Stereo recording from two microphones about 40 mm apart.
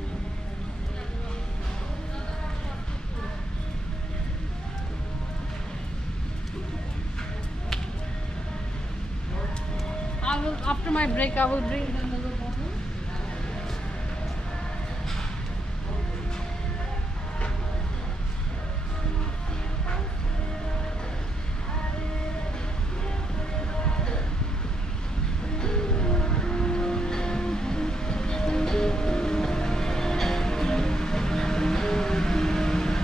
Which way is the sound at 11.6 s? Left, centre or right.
Left.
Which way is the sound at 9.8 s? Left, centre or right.
Left.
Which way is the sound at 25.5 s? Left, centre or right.
Centre.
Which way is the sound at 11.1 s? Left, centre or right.
Left.